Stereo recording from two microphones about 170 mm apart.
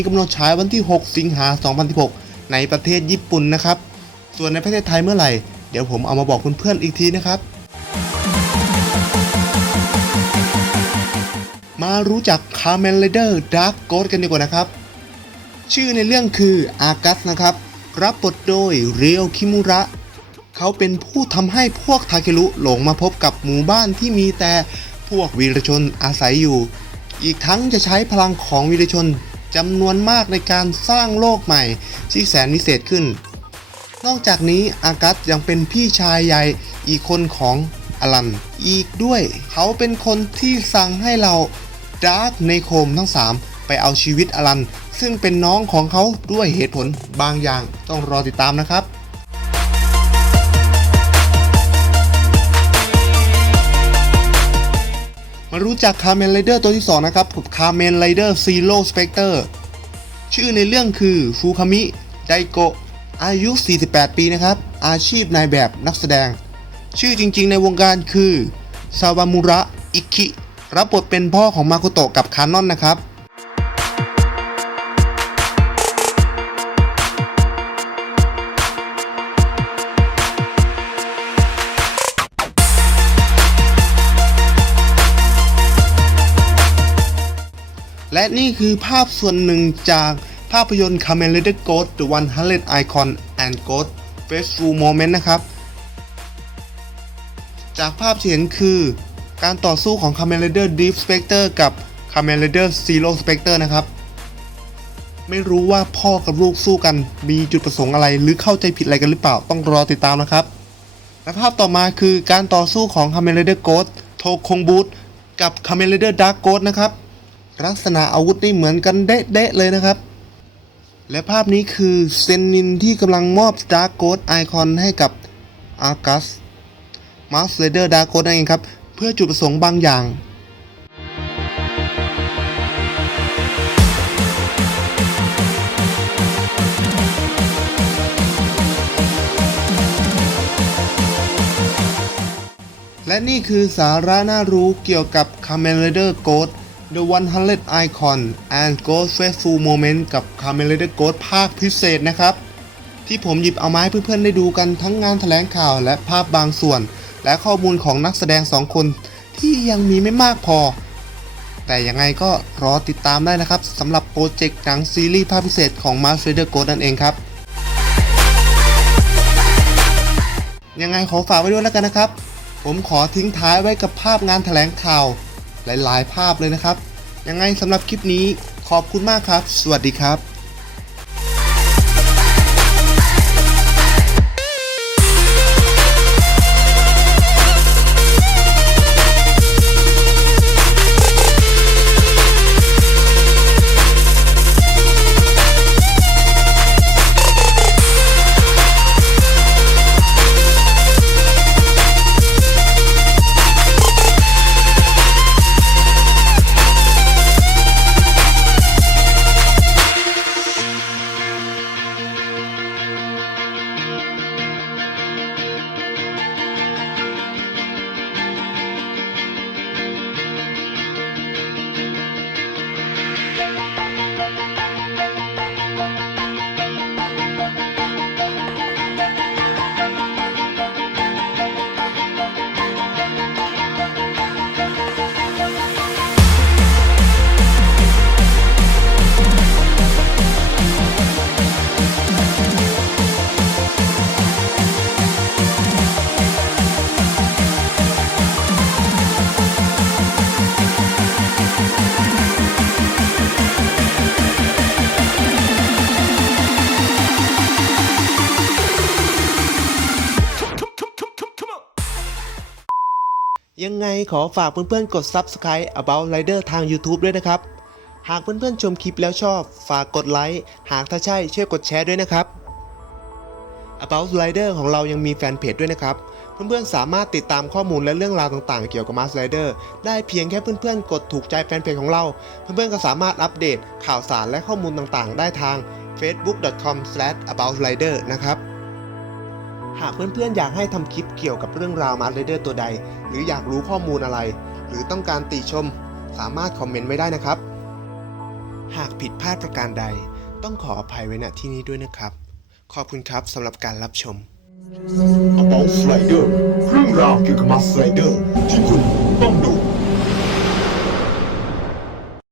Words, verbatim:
กำหนดฉายวันที่หกสิงหาคมสองพันสิบหกในประเทศญี่ปุ่นนะครับส่วนในประเทศไทยเมื่อไหร่เดี๋ยวผมเอามาบอกเพื่อนๆอีกทีนะครับมารู้จัก Kamen Rider Dark Ghost กันดีกว่านะครับชื่อในเรื่องคืออากัสนะครับรับบทโดยเรียวคิมุระเขาเป็นผู้ทำให้พวกทาเครุหลงมาพบกับหมู่บ้านที่มีแต่พวกวีรชนอาศัยอยู่อีกทั้งจะใช้พลังของวีรชนจำนวนมากในการสร้างโลกใหม่ที่แสนวิเศษขึ้นนอกจากนี้อากัสยังเป็นพี่ชายใหญ่อีกคนของอลันอีกด้วยเขาเป็นคนที่สั่งให้เราดาร์กในโคมทั้งสามไปเอาชีวิตอลันซึ่งเป็นน้องของเขาด้วยเหตุผลบางอย่างต้องรอติดตามนะครับมารู้จัก Kamen Rider ตัวที่สองนะครับกับ Kamen Rider Zero Spectre ชื่อในเรื่องคือฟูคามิไดโกะอายุสี่สิบแปดปีนะครับอาชีพนายแบบนักแสดงชื่อจริงๆในวงการคือซาวามุระอิคิรับบทเป็นพ่อของมาโคโตะกับคานอนนะครับและนี่คือภาพส่วนหนึ่งจากภาพยนตร์ Kamen Rider Ghost The หนึ่ง Icon and Ghost Faithful Moment นะครับจากภาพที่เห็นคือการต่อสู้ของ Kamen Rider Deep Spectre กับ Kamen Rider Zero Spectre นะครับไม่รู้ว่าพ่อกับลูกสู้กันมีจุดประสงค์อะไรหรือเข้าใจผิดอะไรกันหรือเปล่าต้องรอติดตามนะครับและภาพต่อมาคือการต่อสู้ของ Kamen Rider Ghost Tokongboot กับ Kamen Rider Dark Ghost นะครับลักษณะอาวุธนี่เหมือนกันเด๊ะๆเลยนะครับและภาพนี้คือเซนนินที่กำลังมอบ Dark Ghost Icon ให้กับอากัส Mask Rider Dark Ghost นั่นเองครับเพื่อจุดประสงค์บางอย่างและนี่คือสาระน่ารู้เกี่ยวกับ Kamen Rider Ghost The หนึ่ง Icon and Ghost Faithful Moment กับ Kamen Rider Ghost ภาคพิเศษนะครับที่ผมหยิบเอามาให้เพื่อนๆได้ดูกันทั้งงานแถลงข่าวและภาพบางส่วนและข้อมูลของนักแสดงสองคนที่ยังมีไม่มากพอแต่ยังไงก็รอติดตามได้นะครับสำหรับโปรเจกต์หนังซีรีส์ภาคพิเศษของ Mask Rider Ghost นั่นเองครับยังไงขอฝากไว้ด้วยแล้วกันนะครับผมขอทิ้งท้ายไว้กับภาพงานแถลงข่าว หลายๆภาพเลยนะครับยังไงสำหรับคลิปนี้ขอบคุณมากครับสวัสดีครับยังไงขอฝากเพื่อนๆกด ซับสไครบ์ About Rider ทาง ยูทูบ ด้วยนะครับหากเพื่อนๆชมคลิปแล้วชอบฝากกดไลค์หากถ้าใช่ช่วยกดแชร์ด้วยนะครับ About Rider ของเรายังมีแฟนเพจด้วยนะครับเพื่อนๆสามารถติดตามข้อมูลและเรื่องราวต่างๆเกี่ยวกับ Mars Rider ได้เพียงแค่เพื่อนๆกดถูกใจแฟนเพจของเราเพื่อนๆก็สามารถอัปเดตข่าวสารและข้อมูลต่างๆได้ทาง เฟซบุ๊ก ดอท คอม สแลช อะบาวต์ ไรเดอร์ นะครับหากเพื่อนๆอยากให้ทำคลิปเกี่ยวกับเรื่องราว Mars Rider ตัวใดหรืออยากรู้ข้อมูลอะไรหรือต้องการติชมสามารถคอมเมนต์ไว้ได้นะครับหากผิดพลาดประการใดต้องขออภัยไว้ณที่นี้ด้วยนะครับขอบคุณครับสำหรับการรับชม About Rider เรื่องราวเกี่ยวกับ Mars Rider ที่คุณต้องดู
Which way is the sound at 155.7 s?
15° left (ahead or behind).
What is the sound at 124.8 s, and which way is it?
Speech, 20° left (ahead or behind).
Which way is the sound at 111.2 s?
15° left (ahead or behind).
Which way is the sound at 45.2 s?
Centre (ahead or behind).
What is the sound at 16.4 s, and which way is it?
Speech, 25° left (ahead or behind).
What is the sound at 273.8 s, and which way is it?
A man's voice, 35° right (ahead or behind).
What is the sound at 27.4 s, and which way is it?
Speech, 15° left (ahead or behind).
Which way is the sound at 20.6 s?
25° left (ahead or behind).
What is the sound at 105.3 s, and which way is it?
Speech, 10° left (ahead or behind).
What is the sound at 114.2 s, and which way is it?
Speech, centre (ahead or behind).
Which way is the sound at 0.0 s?
20° left (ahead or behind).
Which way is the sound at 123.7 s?
5° left (ahead or behind).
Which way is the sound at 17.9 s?
Centre (ahead or behind).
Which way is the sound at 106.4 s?
25° left (ahead or behind).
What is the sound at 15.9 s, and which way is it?
Speech, 10° left (ahead or behind).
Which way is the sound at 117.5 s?
25° left (ahead or behind).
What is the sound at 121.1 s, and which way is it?
A man's voice, 10° left (ahead or behind).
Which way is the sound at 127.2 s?
10° left (ahead or behind).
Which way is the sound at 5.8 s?
Centre (ahead or behind).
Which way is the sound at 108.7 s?
15° left (ahead or behind).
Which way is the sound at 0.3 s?
5° left (ahead or behind).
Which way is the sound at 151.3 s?
5° left (ahead or behind).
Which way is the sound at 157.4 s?
15° left (ahead or behind).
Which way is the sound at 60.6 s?
Centre (ahead or behind).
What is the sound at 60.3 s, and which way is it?
Speech, 15° left (ahead or behind).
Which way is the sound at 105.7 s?
Centre (ahead or behind).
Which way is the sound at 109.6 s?
5° right (ahead or behind).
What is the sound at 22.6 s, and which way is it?
A man's voice, centre (ahead or behind).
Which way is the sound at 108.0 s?
5° left (ahead or behind).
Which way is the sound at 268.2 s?
20° right (ahead or behind).